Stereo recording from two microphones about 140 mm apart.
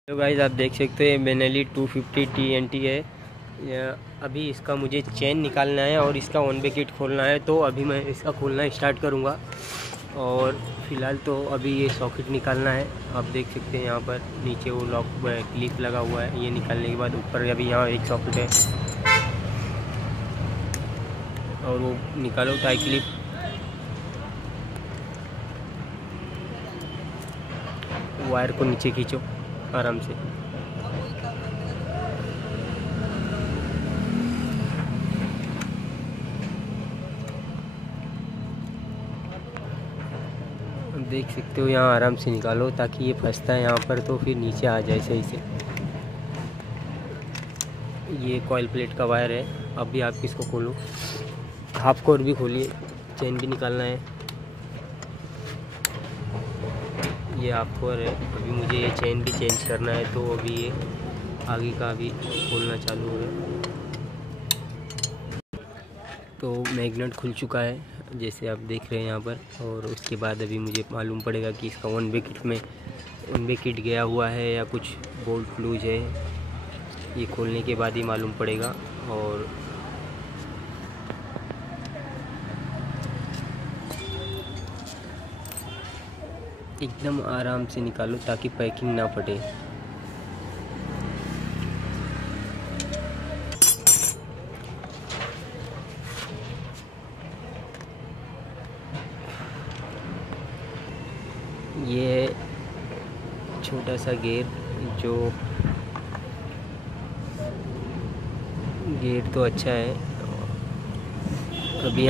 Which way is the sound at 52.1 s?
30° left (ahead or behind).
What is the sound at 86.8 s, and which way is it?
Speech, 5° right (ahead or behind).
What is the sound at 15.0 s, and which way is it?
Speech, centre (ahead or behind).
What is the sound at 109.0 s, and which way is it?
Speech, 5° left (ahead or behind).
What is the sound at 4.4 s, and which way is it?
Speech, 5° left (ahead or behind).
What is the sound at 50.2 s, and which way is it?
Speech, 20° left (ahead or behind).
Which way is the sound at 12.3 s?
15° left (ahead or behind).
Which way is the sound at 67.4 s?
10° right (ahead or behind).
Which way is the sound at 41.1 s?
15° left (ahead or behind).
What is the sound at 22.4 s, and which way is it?
Speech, 5° left (ahead or behind).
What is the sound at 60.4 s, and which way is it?
Speech, 5° left (ahead or behind).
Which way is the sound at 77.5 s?
5° right (ahead or behind).